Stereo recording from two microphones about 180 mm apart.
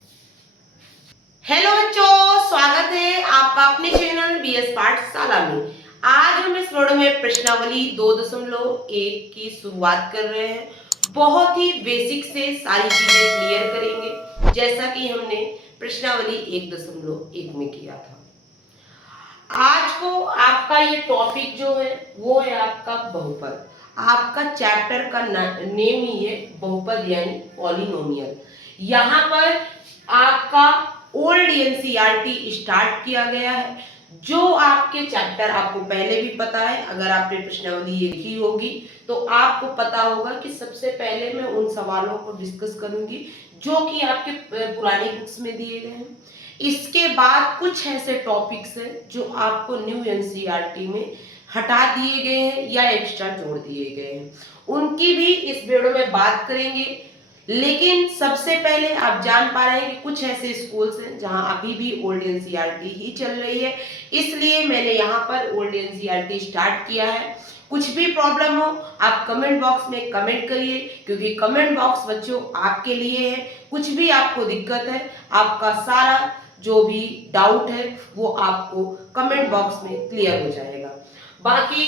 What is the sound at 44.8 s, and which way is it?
A woman's voice, 15° right (ahead or behind).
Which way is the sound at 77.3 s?
15° right (ahead or behind).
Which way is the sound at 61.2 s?
15° right (ahead or behind).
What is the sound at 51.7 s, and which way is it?
A woman's voice, 15° right (ahead or behind).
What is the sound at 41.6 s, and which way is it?
A woman's voice, 15° right (ahead or behind).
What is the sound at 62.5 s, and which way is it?
Speech, 15° right (ahead or behind).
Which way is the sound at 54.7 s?
15° right (ahead or behind).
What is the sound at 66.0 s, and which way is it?
Speech, 15° right (ahead or behind).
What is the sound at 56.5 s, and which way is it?
A woman's voice, 15° right (ahead or behind).